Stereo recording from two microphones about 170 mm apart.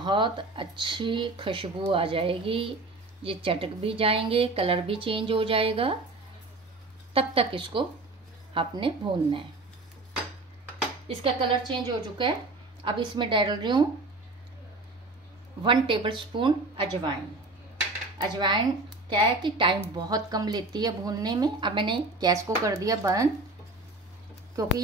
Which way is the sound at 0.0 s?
30° right (ahead or behind).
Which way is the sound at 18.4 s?
25° right (ahead or behind).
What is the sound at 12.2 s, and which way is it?
Speech, 25° right (ahead or behind).